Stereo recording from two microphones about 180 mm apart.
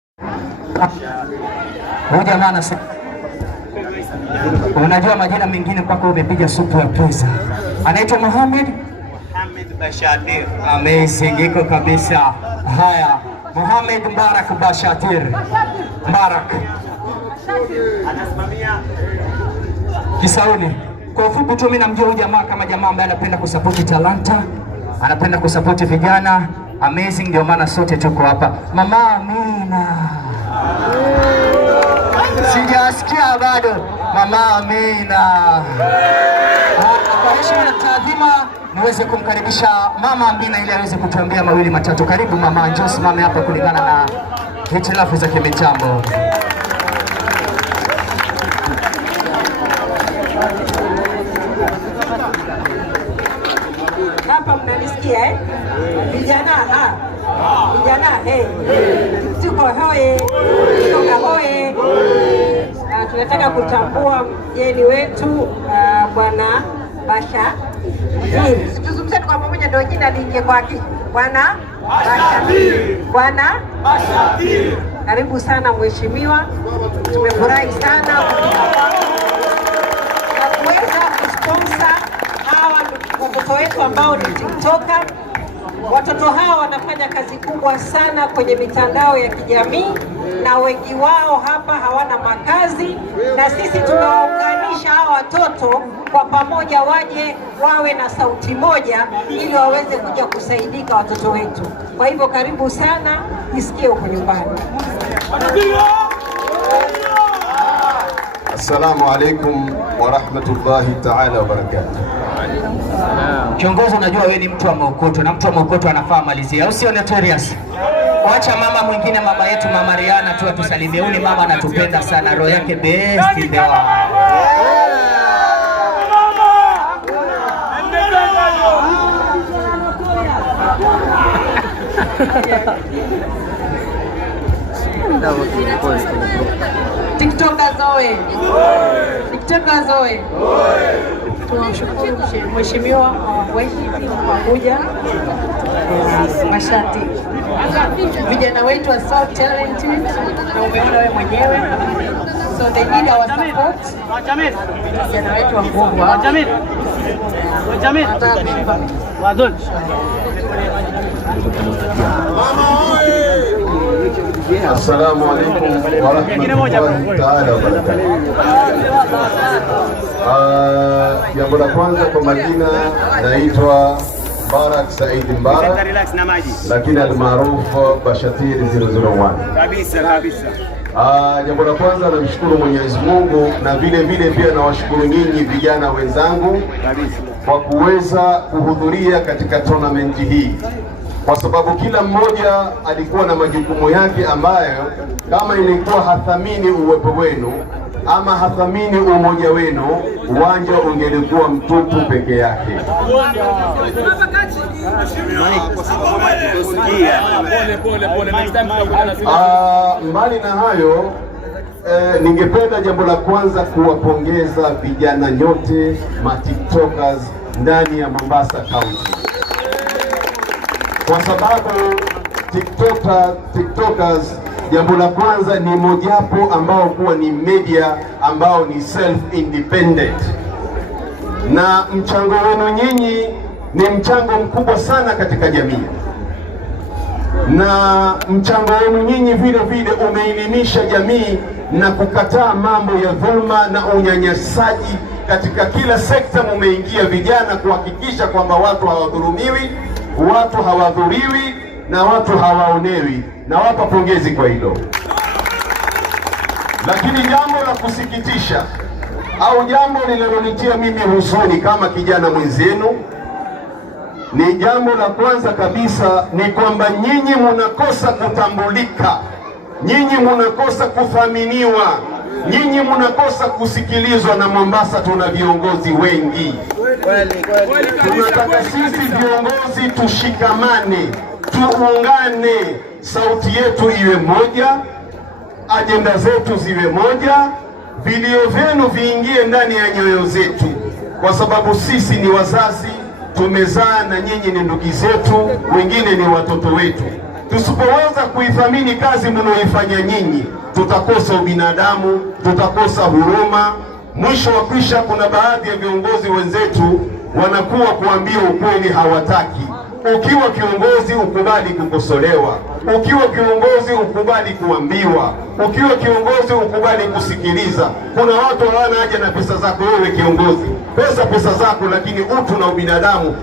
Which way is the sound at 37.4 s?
35° left (ahead or behind).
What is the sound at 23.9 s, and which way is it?
A man's voice, 35° left (ahead or behind).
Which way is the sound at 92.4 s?
35° left (ahead or behind).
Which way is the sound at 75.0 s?
15° left (ahead or behind).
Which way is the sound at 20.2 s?
35° left (ahead or behind).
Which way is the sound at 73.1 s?
15° left (ahead or behind).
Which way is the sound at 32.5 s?
20° left (ahead or behind).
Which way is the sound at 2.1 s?
30° left (ahead or behind).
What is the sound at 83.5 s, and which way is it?
A woman's voice, 35° left (ahead or behind).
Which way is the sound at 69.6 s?
20° left (ahead or behind).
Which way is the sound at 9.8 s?
35° left (ahead or behind).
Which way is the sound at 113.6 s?
35° left (ahead or behind).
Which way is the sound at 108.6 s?
35° left (ahead or behind).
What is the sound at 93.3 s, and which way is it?
A man's voice, 35° left (ahead or behind).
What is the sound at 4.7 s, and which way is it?
A man's voice, 35° left (ahead or behind).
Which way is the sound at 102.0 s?
35° left (ahead or behind).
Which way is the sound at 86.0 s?
35° left (ahead or behind).